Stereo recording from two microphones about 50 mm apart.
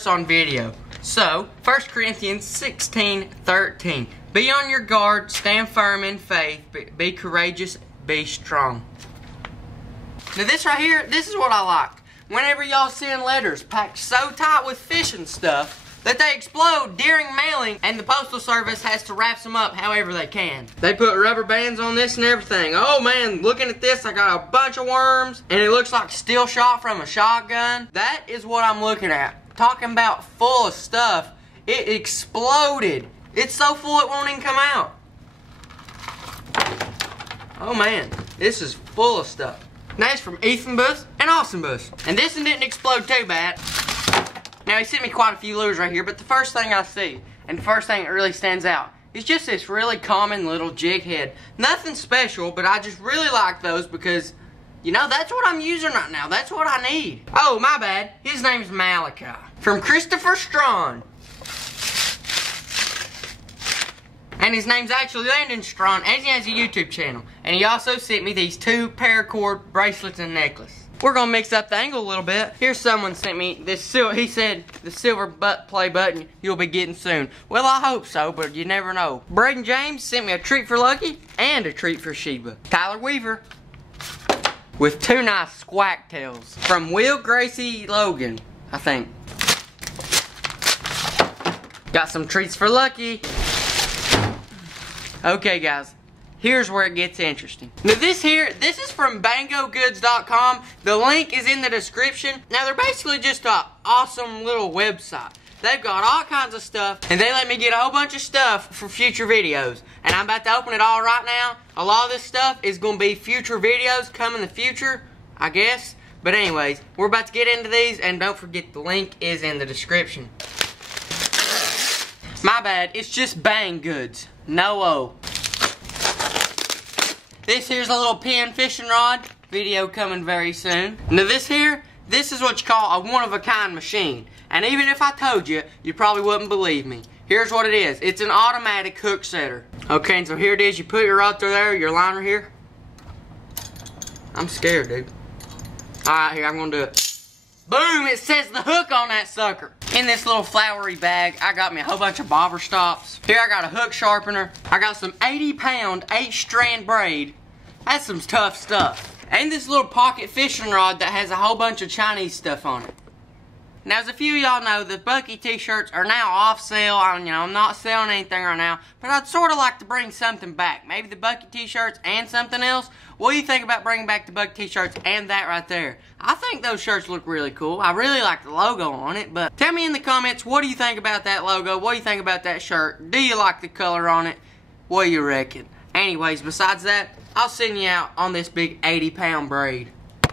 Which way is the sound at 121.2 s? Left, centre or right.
Centre.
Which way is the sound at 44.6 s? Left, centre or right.
Centre.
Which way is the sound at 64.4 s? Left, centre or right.
Centre.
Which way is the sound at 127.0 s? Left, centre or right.
Centre.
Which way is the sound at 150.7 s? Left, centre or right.
Centre.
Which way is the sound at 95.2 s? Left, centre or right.
Centre.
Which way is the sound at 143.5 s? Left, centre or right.
Centre.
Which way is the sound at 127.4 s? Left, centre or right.
Centre.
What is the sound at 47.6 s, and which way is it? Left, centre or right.
A man's voice, centre.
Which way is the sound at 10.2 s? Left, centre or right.
Centre.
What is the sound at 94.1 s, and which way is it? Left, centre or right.
Door, centre.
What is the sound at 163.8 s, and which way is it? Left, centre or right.
Speech, centre.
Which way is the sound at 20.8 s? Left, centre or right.
Centre.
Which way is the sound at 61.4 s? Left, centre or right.
Centre.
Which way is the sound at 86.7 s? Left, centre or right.
Centre.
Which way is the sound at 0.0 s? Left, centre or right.
Centre.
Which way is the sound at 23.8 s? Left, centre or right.
Centre.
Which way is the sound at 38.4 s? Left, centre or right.
Centre.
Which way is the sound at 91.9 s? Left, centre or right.
Centre.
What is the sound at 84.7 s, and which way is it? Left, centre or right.
Speech, centre.